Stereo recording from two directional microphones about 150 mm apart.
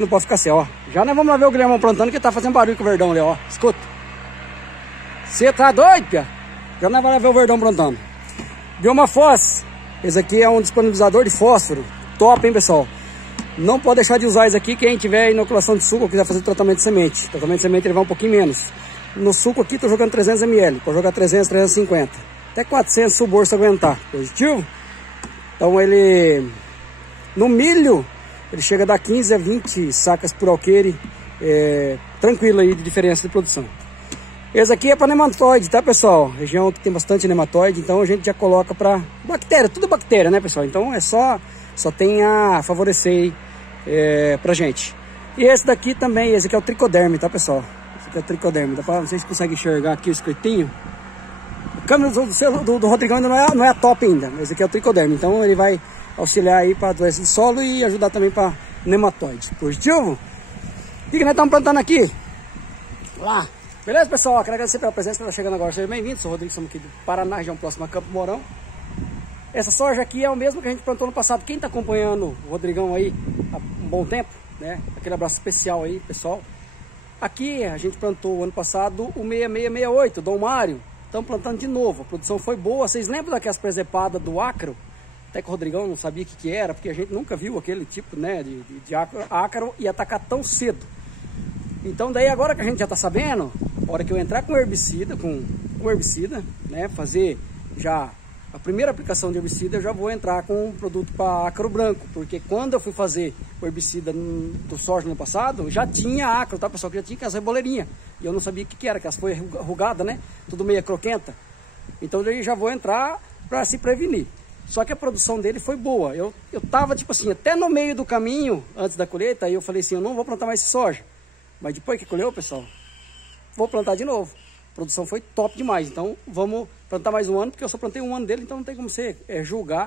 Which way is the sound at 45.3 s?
15° left (ahead or behind).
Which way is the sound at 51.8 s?
15° left (ahead or behind).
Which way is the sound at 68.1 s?
Centre (ahead or behind).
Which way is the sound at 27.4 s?
20° left (ahead or behind).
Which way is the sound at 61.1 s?
10° left (ahead or behind).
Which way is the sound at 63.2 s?
30° left (ahead or behind).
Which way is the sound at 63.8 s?
10° left (ahead or behind).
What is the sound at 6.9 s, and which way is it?
Speech, 50° left (ahead or behind).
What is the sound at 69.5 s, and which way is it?
Speech, 15° left (ahead or behind).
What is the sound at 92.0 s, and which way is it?
Speech, 10° left (ahead or behind).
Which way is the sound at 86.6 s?
10° left (ahead or behind).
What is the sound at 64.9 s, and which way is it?
Speech, 15° left (ahead or behind).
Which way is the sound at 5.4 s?
10° left (ahead or behind).